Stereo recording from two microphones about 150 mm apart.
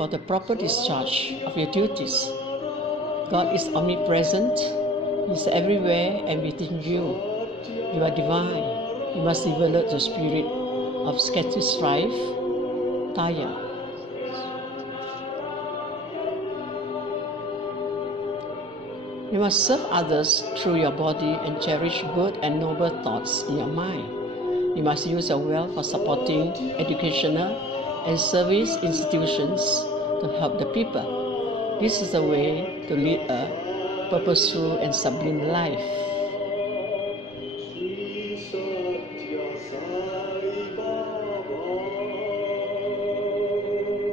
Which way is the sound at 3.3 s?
40° right (ahead or behind).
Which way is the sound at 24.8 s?
35° right (ahead or behind).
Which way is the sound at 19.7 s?
35° right (ahead or behind).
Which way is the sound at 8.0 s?
35° right (ahead or behind).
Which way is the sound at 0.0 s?
40° right (ahead or behind).